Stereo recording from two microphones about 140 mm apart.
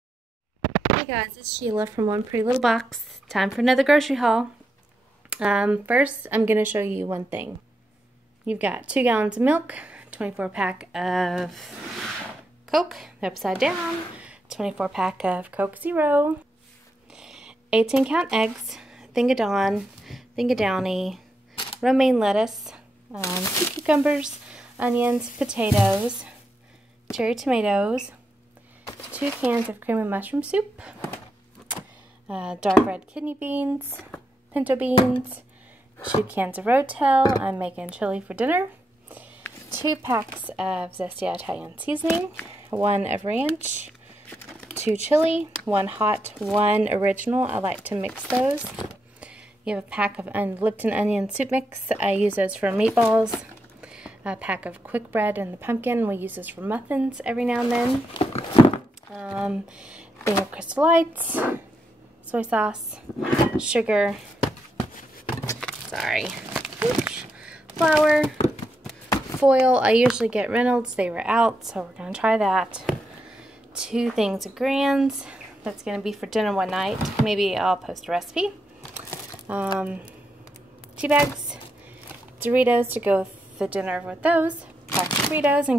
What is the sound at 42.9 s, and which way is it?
A woman's voice, 15° right (ahead or behind).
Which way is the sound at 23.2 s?
20° left (ahead or behind).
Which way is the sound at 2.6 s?
5° left (ahead or behind).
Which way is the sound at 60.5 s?
10° right (ahead or behind).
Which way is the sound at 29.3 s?
15° right (ahead or behind).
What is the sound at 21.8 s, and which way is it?
Speech, centre (ahead or behind).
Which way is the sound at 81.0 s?
5° right (ahead or behind).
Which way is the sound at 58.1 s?
40° left (ahead or behind).